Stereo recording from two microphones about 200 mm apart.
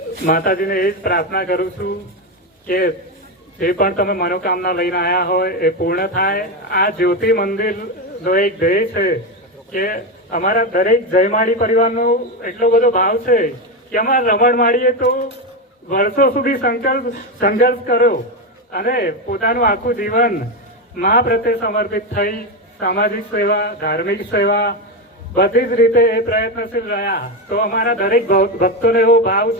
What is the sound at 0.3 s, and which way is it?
A man's voice, 45° left (ahead or behind).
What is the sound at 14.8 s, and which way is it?
A man's voice, 45° left (ahead or behind).